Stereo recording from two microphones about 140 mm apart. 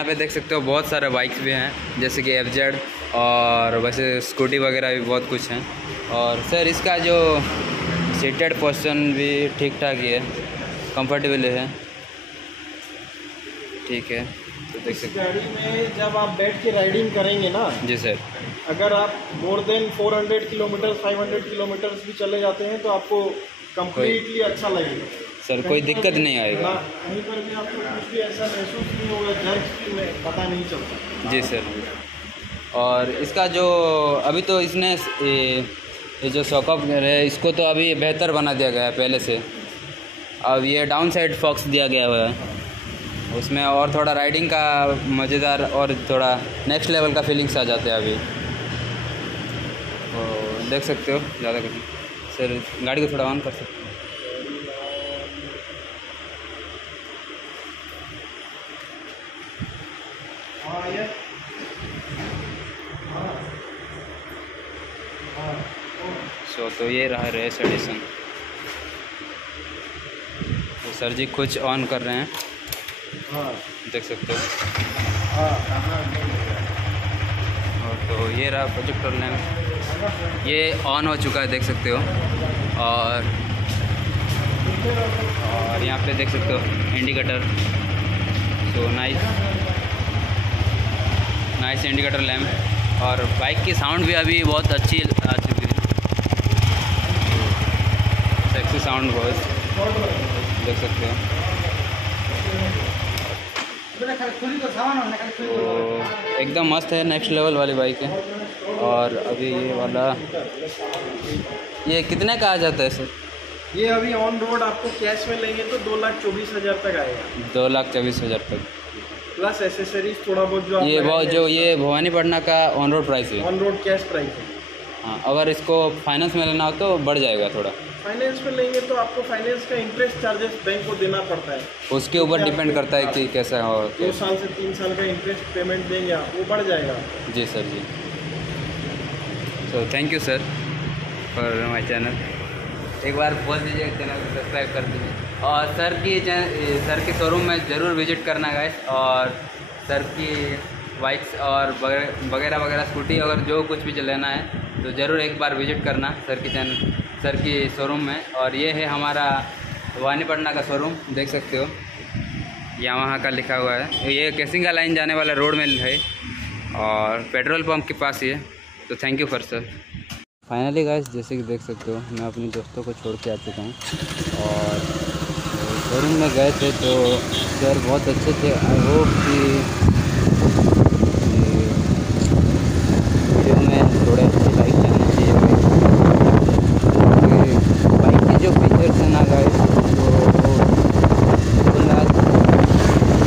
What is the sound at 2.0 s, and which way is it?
Speech, 25° right (ahead or behind).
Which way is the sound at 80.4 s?
5° right (ahead or behind).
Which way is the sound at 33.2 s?
50° right (ahead or behind).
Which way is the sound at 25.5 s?
60° right (ahead or behind).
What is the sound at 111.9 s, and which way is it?
Speech, 25° right (ahead or behind).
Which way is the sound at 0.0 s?
15° right (ahead or behind).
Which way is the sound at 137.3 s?
35° right (ahead or behind).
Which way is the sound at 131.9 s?
40° right (ahead or behind).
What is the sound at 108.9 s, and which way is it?
Speech, 25° right (ahead or behind).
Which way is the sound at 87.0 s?
5° left (ahead or behind).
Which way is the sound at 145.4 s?
10° left (ahead or behind).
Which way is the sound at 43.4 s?
15° right (ahead or behind).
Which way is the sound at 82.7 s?
20° right (ahead or behind).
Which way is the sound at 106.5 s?
45° right (ahead or behind).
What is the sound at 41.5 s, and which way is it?
Speech, 50° right (ahead or behind).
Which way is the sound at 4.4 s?
5° right (ahead or behind).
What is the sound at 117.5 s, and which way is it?
A man's voice, 40° right (ahead or behind).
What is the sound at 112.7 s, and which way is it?
Speech, 25° right (ahead or behind).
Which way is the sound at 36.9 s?
85° right.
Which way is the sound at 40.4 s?
30° right (ahead or behind).